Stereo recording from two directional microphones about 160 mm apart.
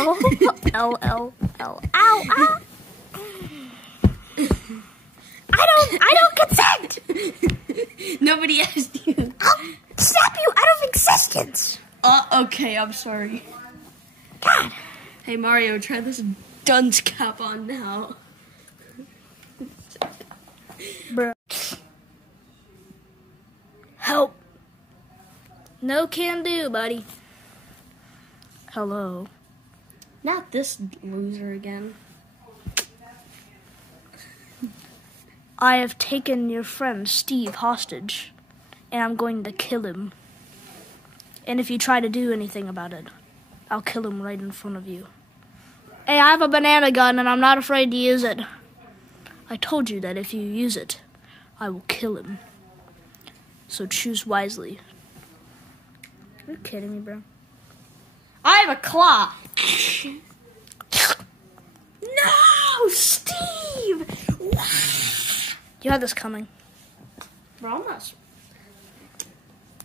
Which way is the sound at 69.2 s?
60° right (ahead or behind).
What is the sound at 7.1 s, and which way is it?
Speech, 80° right.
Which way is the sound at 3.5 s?
Centre (ahead or behind).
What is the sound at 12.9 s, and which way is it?
Speech, 45° right (ahead or behind).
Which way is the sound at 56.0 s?
10° left (ahead or behind).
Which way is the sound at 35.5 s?
10° left (ahead or behind).